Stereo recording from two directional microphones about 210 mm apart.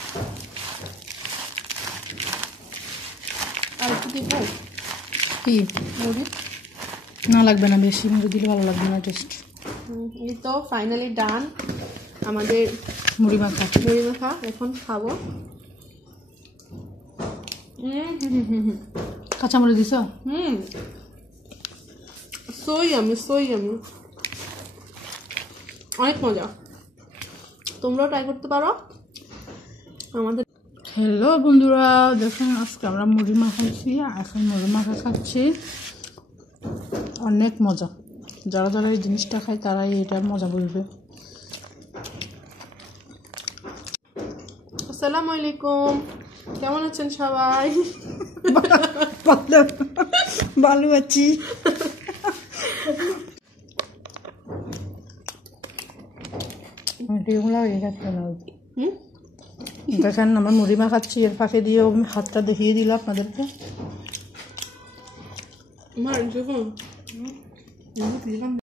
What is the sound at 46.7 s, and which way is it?
A woman's voice, 10° right (ahead or behind).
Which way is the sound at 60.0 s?
15° left (ahead or behind).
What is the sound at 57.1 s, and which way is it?
A woman's voice, 5° left (ahead or behind).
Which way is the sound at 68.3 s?
45° right (ahead or behind).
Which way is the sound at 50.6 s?
30° left (ahead or behind).